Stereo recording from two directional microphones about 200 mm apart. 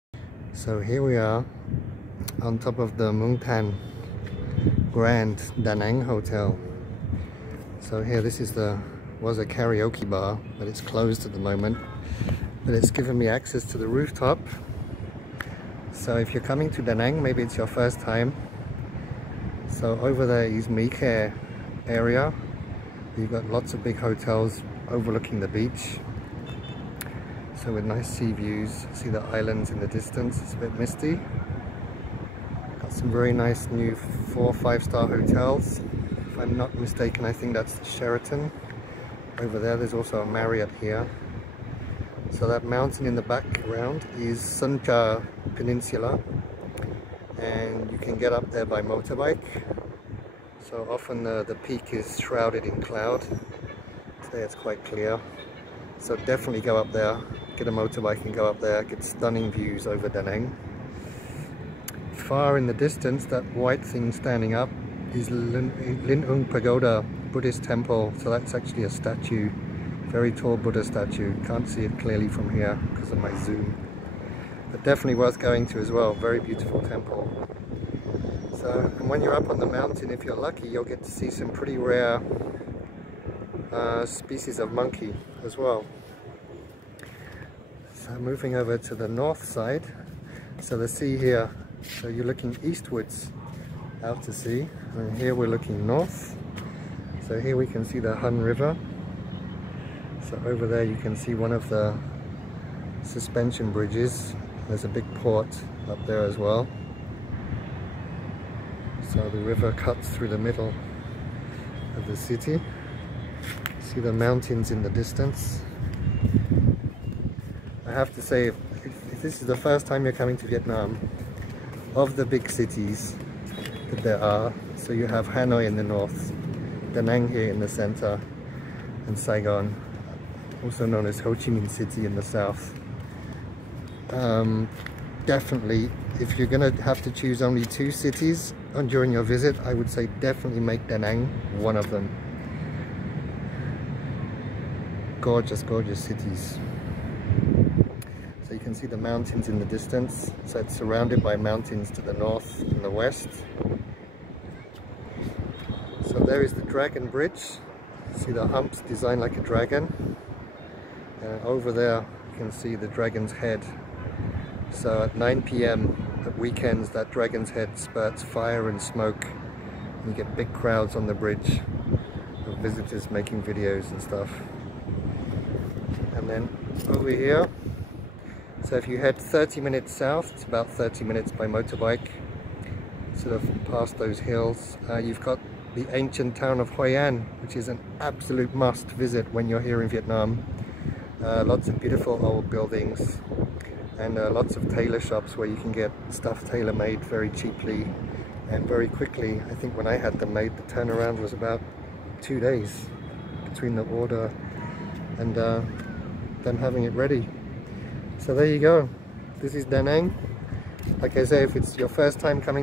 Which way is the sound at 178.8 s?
Centre (ahead or behind).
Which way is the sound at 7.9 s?
15° left (ahead or behind).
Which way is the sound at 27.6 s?
Centre (ahead or behind).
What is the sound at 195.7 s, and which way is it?
Speech, 15° left (ahead or behind).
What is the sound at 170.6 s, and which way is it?
Speech, 5° left (ahead or behind).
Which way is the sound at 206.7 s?
15° left (ahead or behind).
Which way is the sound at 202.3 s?
Centre (ahead or behind).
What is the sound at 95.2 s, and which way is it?
Speech, 10° left (ahead or behind).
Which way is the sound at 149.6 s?
15° left (ahead or behind).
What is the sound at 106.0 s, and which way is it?
Speech, 10° left (ahead or behind).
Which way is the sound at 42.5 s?
15° left (ahead or behind).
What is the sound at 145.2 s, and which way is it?
Speech, 15° left (ahead or behind).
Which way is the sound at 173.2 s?
50° left (ahead or behind).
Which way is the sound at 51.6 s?
55° left (ahead or behind).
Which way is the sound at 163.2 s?
55° left (ahead or behind).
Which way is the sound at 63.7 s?
55° left (ahead or behind).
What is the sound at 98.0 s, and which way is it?
Speech, 5° right (ahead or behind).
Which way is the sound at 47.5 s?
15° left (ahead or behind).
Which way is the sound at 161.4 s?
15° left (ahead or behind).